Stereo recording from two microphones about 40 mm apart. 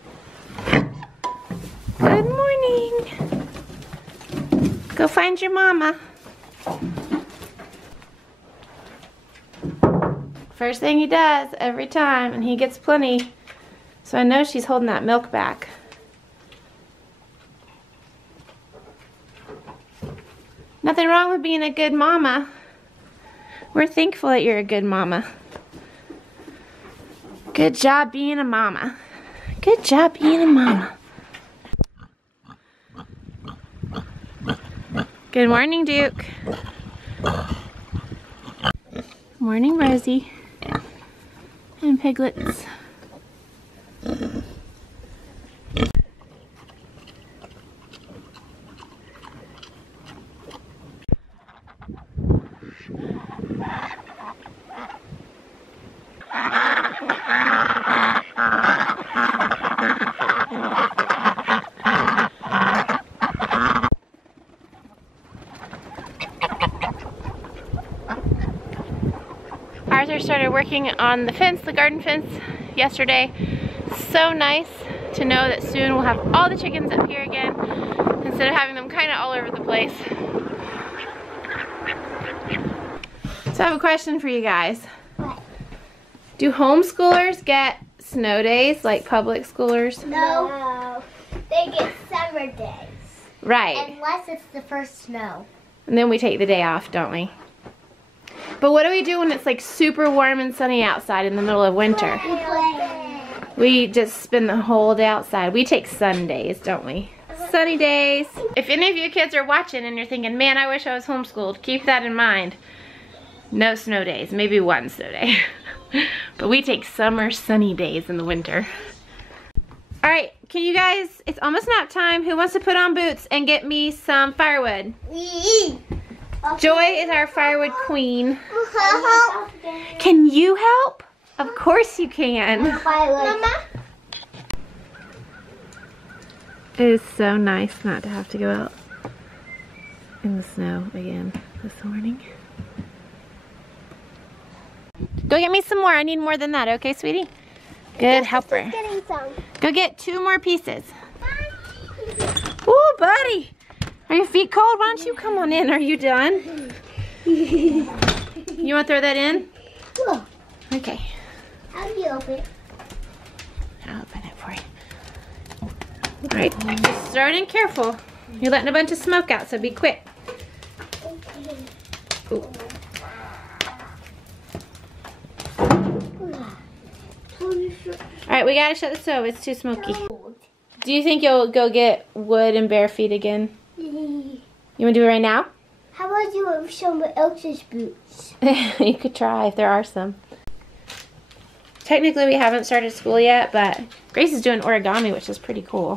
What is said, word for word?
Good morning. Go find your mama. First thing he does every time, and he gets plenty. So I know she's holding that milk back. Nothing wrong with being a good mama. We're thankful that you're a good mama. Good job being a mama. Good job being a mama. Good morning, Duke. Morning, Rosie. And Piglets. Arthur started working on the fence, the garden fence, yesterday. So nice to know that soon we'll have all the chickens up here again instead of having them kind of all over the place. So I have a question for you guys. What? Do homeschoolers get snow days like public schoolers? No, they get summer days. Right. Unless it's the first snow. And then we take the day off, don't we? But what do we do when it's like super warm and sunny outside in the middle of winter? We play. We just spend the whole day outside. We take Sundays, don't we? Sunny days. If any of you kids are watching and you're thinking, man, I wish I was homeschooled, keep that in mind. No snow days, maybe one snow day. But we take summer sunny days in the winter. All right, can you guys, it's almost nap time. Who wants to put on boots and get me some firewood? Joy is our firewood queen. Can you help? Of course you can. Mama. It is so nice not to have to go out in the snow again this morning. Go get me some more. I need more than that, okay, sweetie? Good helper. Getting some. Go get two more pieces. Ooh, buddy. Are your feet cold? Why don't you come on in? Are you done? You want to throw that in? Cool. Okay. How do you open it? I'll open it for you. All right, just throw it in careful. You're letting a bunch of smoke out, so be quick. Ooh. All right, we gotta shut the stove. It's too smoky. Do you think you'll go get wood and bare feet again? You want to do it right now? How about you show me else's boots? You could try if there are some. Technically, we haven't started school yet, but Grace is doing origami, which is pretty cool.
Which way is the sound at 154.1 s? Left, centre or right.
Left.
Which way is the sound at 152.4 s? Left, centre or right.
Centre.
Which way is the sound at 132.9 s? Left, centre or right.
Centre.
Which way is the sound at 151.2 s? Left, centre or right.
Centre.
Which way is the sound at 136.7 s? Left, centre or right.
Centre.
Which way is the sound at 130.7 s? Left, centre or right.
Centre.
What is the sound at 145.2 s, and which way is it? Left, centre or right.
Speech, centre.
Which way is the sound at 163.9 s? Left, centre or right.
Centre.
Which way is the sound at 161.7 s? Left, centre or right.
Centre.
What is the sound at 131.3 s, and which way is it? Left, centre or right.
A woman's voice, centre.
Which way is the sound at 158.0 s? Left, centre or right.
Left.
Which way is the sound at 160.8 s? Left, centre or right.
Centre.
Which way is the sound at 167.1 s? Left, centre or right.
Centre.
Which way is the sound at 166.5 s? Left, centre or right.
Centre.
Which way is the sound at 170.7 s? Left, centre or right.
Centre.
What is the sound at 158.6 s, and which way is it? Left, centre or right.
A woman's voice, centre.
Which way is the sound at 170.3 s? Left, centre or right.
Centre.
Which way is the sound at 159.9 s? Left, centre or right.
Left.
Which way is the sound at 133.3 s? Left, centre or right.
Centre.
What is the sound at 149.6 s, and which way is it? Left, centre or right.
Speech, centre.